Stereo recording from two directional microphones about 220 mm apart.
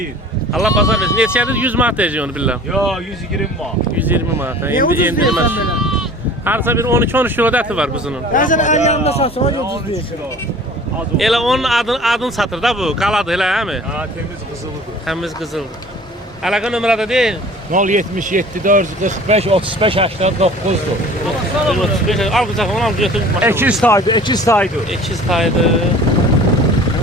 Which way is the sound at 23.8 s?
10° left (ahead or behind).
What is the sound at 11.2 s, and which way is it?
Speech, centre (ahead or behind).